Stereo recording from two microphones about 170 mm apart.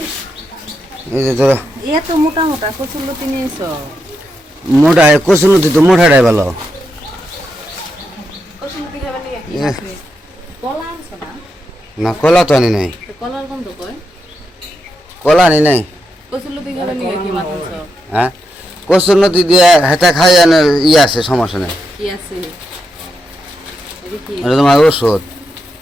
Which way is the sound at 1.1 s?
15° right (ahead or behind).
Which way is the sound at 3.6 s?
20° right (ahead or behind).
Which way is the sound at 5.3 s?
15° right (ahead or behind).